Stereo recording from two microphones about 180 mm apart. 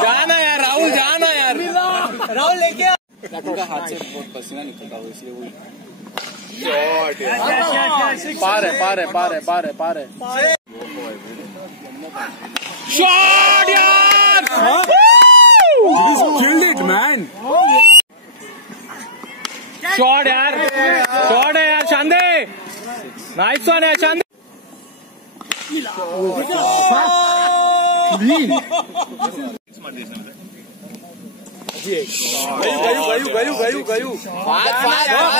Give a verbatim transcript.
जाना यार राहुल, जाना यार राहुल लेके का हाथ से बहुत पसीना निकलता हो इसलिए वो पार है पार है पार है पार है पार है शॉट यार किल्ड इट मैन शॉट यार शॉट है यार शानदे नाइस वन है शानदे गयू गयू गयू गयू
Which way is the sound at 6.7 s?
60° right (ahead or behind).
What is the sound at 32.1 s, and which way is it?
Speech, 30° right (ahead or behind).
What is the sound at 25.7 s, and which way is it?
Speech, 30° left (ahead or behind).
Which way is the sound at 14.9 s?
80° right.